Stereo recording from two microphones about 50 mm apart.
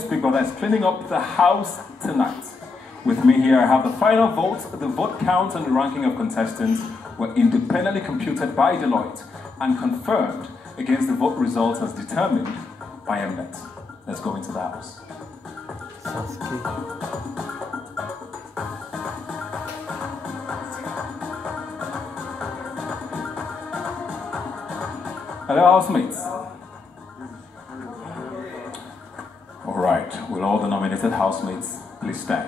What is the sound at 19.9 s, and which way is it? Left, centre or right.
Music, centre.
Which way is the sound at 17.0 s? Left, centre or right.
Centre.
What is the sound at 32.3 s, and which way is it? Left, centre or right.
Speech, centre.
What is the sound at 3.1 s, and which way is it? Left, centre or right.
Speech, centre.